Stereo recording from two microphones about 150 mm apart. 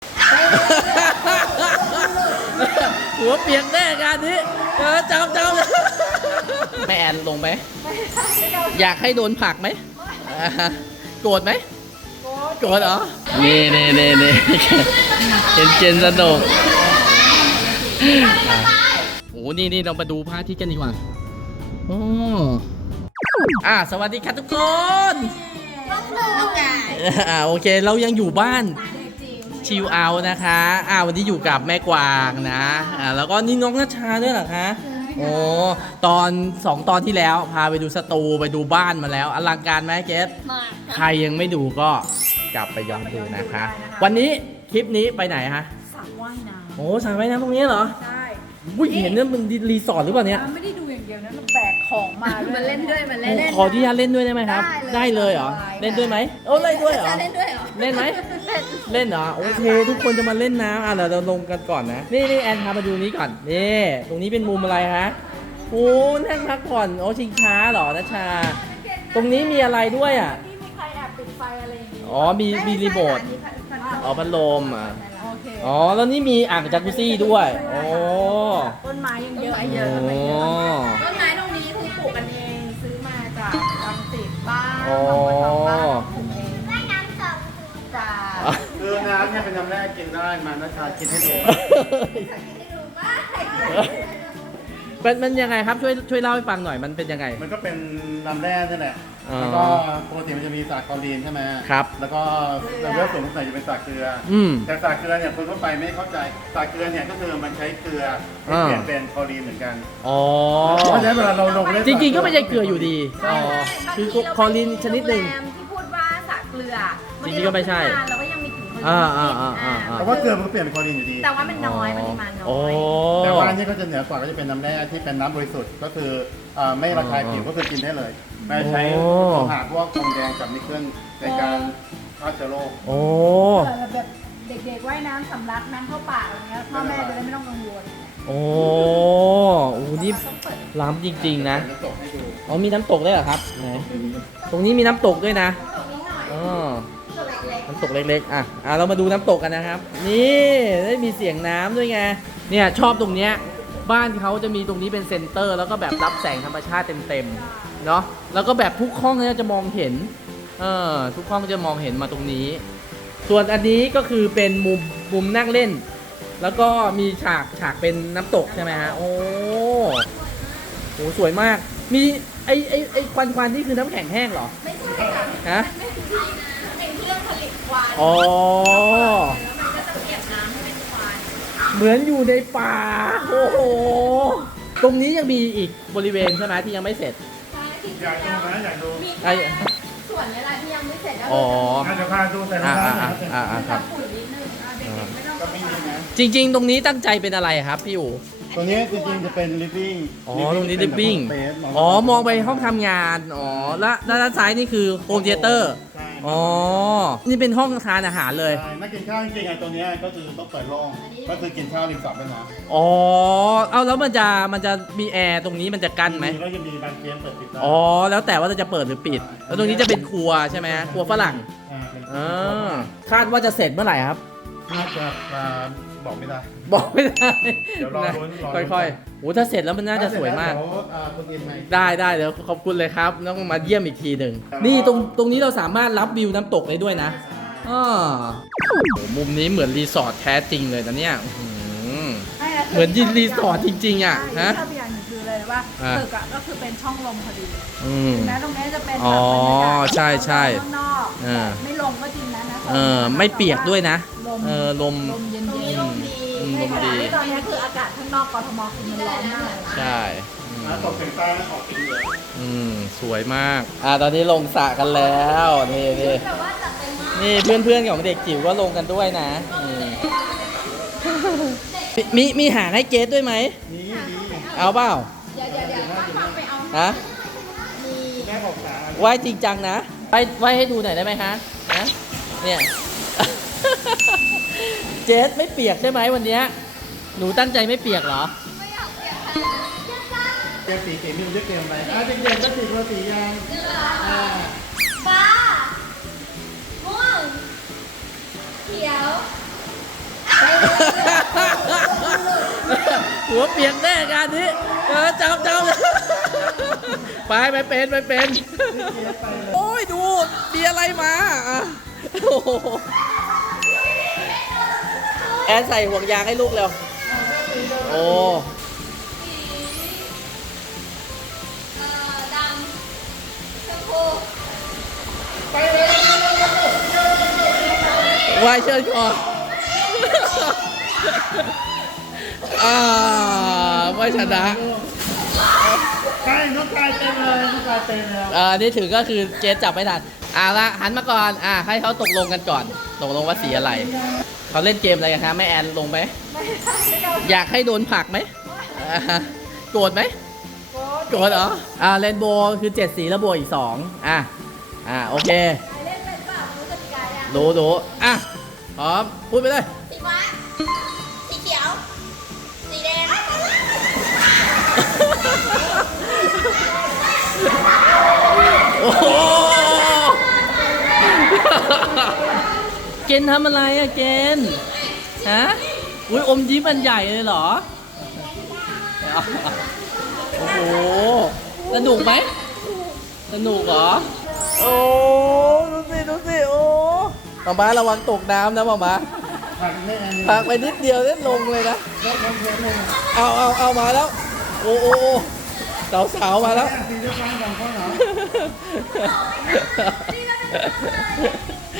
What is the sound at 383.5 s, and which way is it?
Speech, 20° left (ahead or behind).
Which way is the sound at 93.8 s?
5° right (ahead or behind).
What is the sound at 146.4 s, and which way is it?
Music, 5° left (ahead or behind).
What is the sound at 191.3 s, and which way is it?
Speech, centre (ahead or behind).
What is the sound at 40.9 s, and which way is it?
Speech, 10° right (ahead or behind).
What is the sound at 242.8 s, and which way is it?
Speech, 10° right (ahead or behind).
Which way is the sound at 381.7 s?
40° left (ahead or behind).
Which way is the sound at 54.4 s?
15° right (ahead or behind).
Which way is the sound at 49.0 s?
10° right (ahead or behind).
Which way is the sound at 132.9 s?
15° right (ahead or behind).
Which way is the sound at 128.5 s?
15° right (ahead or behind).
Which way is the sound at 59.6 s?
20° right (ahead or behind).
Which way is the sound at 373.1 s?
10° left (ahead or behind).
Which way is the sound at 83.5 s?
Centre (ahead or behind).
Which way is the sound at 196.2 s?
5° right (ahead or behind).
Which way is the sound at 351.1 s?
10° right (ahead or behind).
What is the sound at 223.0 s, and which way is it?
Speech, 20° left (ahead or behind).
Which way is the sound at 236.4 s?
40° right (ahead or behind).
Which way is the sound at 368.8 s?
10° right (ahead or behind).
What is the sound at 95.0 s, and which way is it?
Speech, centre (ahead or behind).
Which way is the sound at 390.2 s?
Centre (ahead or behind).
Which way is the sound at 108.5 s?
5° right (ahead or behind).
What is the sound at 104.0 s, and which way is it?
Speech, 10° right (ahead or behind).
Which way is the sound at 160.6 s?
5° left (ahead or behind).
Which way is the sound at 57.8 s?
5° left (ahead or behind).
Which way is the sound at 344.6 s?
15° left (ahead or behind).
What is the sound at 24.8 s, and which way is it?
Speech, 15° right (ahead or behind).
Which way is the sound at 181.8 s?
15° right (ahead or behind).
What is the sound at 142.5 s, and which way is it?
Speech, 35° right (ahead or behind).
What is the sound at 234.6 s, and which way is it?
Speech, 30° right (ahead or behind).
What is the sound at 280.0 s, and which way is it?
A woman's voice, 10° left (ahead or behind).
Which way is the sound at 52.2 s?
90° left.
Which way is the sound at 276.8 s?
Centre (ahead or behind).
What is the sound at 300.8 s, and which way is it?
Snicker, centre (ahead or behind).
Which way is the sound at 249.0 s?
10° right (ahead or behind).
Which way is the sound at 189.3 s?
5° right (ahead or behind).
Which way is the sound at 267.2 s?
Centre (ahead or behind).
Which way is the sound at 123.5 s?
25° right (ahead or behind).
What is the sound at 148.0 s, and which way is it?
A man's voice, 20° right (ahead or behind).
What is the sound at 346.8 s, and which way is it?
A man's voice, 5° right (ahead or behind).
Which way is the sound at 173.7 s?
10° right (ahead or behind).